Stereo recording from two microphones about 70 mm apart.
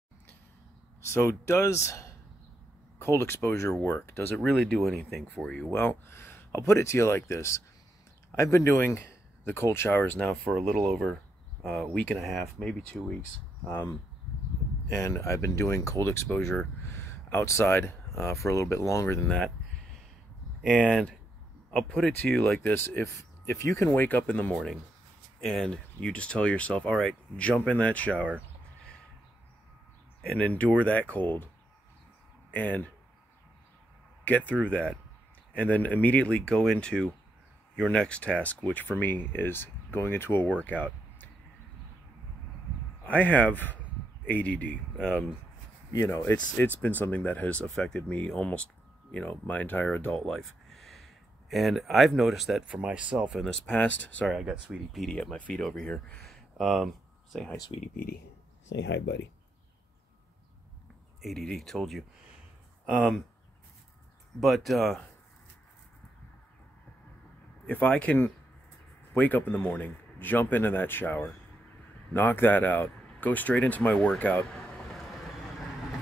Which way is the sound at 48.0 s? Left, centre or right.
Centre.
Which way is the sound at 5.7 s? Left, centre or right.
Left.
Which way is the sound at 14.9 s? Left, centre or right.
Left.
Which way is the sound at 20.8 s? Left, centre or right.
Centre.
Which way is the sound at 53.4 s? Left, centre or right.
Centre.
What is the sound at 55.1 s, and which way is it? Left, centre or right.
Speech, centre.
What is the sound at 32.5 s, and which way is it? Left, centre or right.
Speech, left.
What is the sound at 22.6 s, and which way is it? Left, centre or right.
Speech, left.